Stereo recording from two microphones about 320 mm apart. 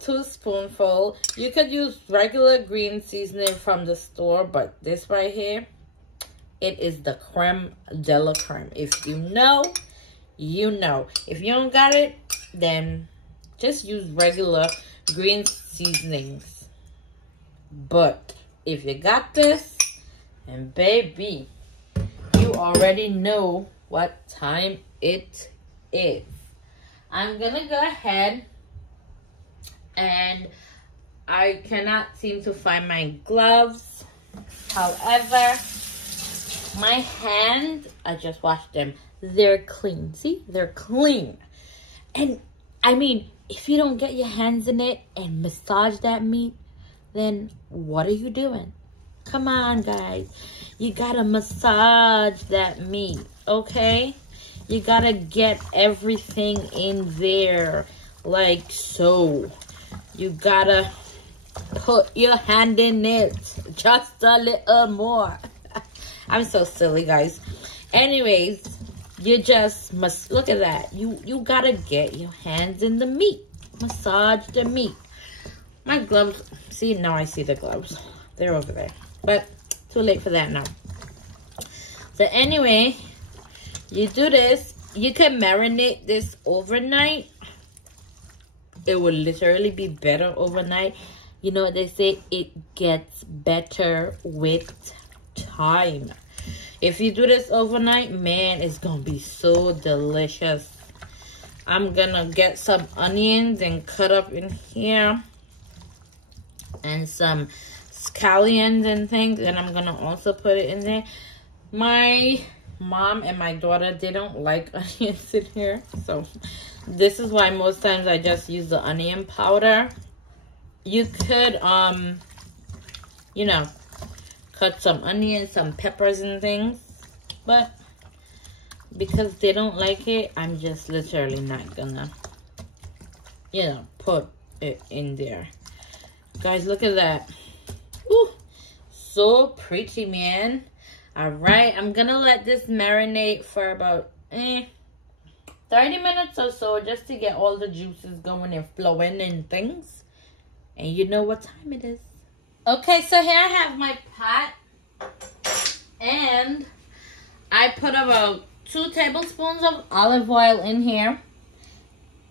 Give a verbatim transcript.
two spoonfuls. You could use regular green seasoning from the store, but this right here, it is the creme de la creme. If you know, you know. If you don't got it, then just use regular green seasonings. But if you got this, and baby, you already know what time it is. I'm gonna go ahead, and I cannot seem to find my gloves. However, my hands, I just washed them. They're clean. See, they're clean. And I mean, if you don't get your hands in it and massage that meat, then what are you doing? Come on, guys. You gotta massage that meat, okay? You gotta get everything in there like so. You gotta put your hand in it just a little more. I'm so silly, guys. Anyways, you just must look at that. You you gotta get your hands in the meat. Massage the meat. My gloves. See, now I see the gloves. They're over there. But too late for that now. So anyway, you do this. You can marinate this overnight. It will literally be better overnight. You know what they say? It gets better with time. If you do this overnight, man, it's gonna be so delicious. I'm gonna get some onions and cut up in here, and some scallions and things, and I'm gonna also put it in there. My mom and my daughter, they don't like onions in here, so this is why most times I just use the onion powder. You could um you know, cut some onions, some peppers and things, but because they don't like it, I'm just literally not gonna, you know, put it in there. Guys, look at that. Ooh, so pretty, man. All right, I'm gonna let this marinate for about eh, thirty minutes or so, just to get all the juices going and flowing and things. And you know what time it is. Okay, so here I have my pot, and I put about two tablespoons of olive oil in here.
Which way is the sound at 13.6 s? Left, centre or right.
Centre.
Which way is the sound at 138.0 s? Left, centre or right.
Centre.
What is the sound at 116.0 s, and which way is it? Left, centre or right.
Speech, centre.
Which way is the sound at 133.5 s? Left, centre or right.
Centre.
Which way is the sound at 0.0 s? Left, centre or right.
Centre.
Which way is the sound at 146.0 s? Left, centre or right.
Left.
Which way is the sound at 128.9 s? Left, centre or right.
Centre.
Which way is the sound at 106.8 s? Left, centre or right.
Left.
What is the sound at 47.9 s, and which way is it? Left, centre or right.
Speech, centre.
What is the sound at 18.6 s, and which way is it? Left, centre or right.
Speech, centre.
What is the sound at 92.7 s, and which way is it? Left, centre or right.
Speech, centre.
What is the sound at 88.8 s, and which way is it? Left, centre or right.
Speech, left.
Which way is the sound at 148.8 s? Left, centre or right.
Left.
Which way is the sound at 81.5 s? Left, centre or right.
Left.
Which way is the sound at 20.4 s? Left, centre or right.
Centre.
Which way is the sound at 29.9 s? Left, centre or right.
Left.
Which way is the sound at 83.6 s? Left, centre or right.
Centre.